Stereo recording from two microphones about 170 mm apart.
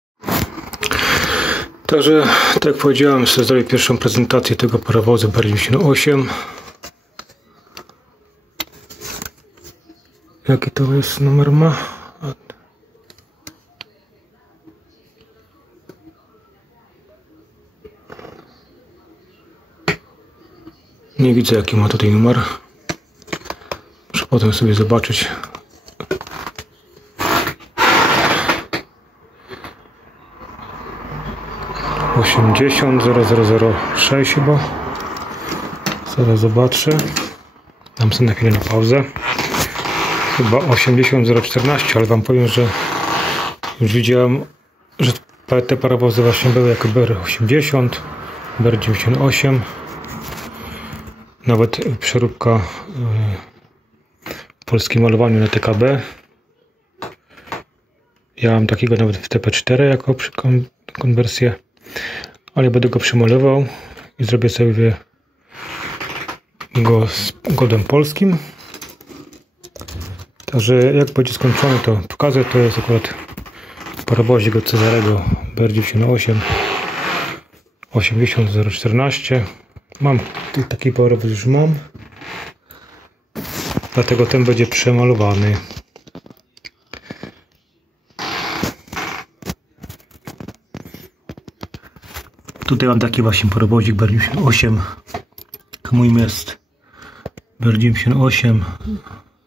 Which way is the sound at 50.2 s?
Centre (ahead or behind).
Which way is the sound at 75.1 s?
55° left (ahead or behind).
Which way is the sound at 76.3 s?
Centre (ahead or behind).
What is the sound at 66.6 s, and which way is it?
Speech, centre (ahead or behind).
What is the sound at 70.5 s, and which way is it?
Speech, 20° right (ahead or behind).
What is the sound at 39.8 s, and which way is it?
Speech, centre (ahead or behind).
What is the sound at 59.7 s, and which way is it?
Speech, centre (ahead or behind).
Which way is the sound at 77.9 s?
5° right (ahead or behind).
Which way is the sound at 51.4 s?
Centre (ahead or behind).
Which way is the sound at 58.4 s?
Centre (ahead or behind).